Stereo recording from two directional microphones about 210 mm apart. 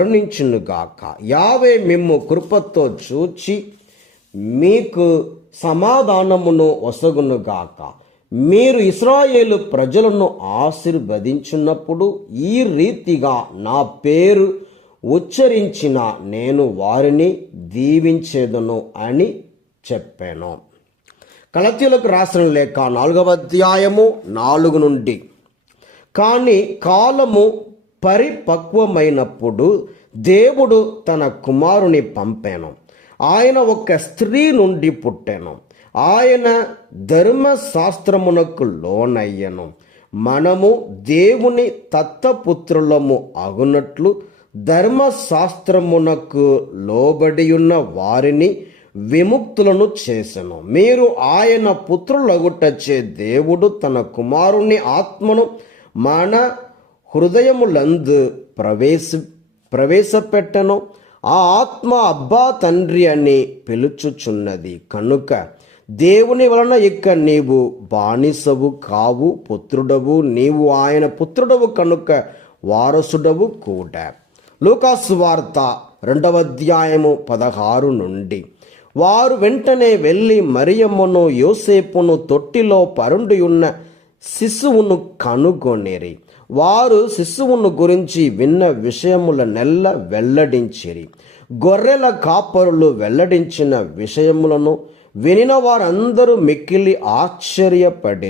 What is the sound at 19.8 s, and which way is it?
A man's voice, 35° left (ahead or behind).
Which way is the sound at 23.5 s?
20° left (ahead or behind).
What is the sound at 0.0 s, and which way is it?
A man's voice, 45° left (ahead or behind).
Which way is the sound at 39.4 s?
40° left (ahead or behind).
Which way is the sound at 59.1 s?
35° left (ahead or behind).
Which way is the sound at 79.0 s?
35° left (ahead or behind).